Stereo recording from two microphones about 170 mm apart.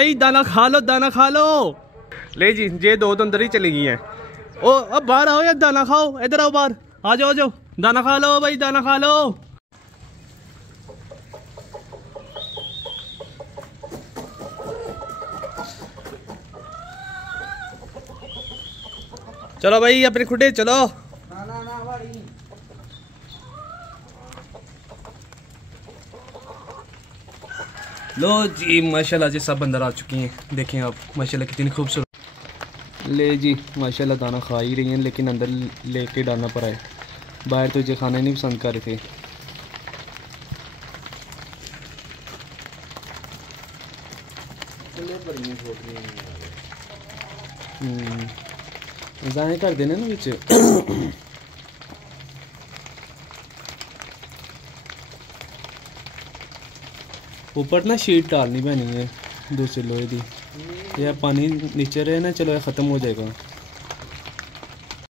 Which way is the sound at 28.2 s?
15° left (ahead or behind).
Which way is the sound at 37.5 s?
35° left (ahead or behind).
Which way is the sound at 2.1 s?
15° right (ahead or behind).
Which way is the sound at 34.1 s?
35° left (ahead or behind).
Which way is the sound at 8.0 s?
10° right (ahead or behind).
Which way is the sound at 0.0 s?
35° right (ahead or behind).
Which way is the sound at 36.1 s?
40° left (ahead or behind).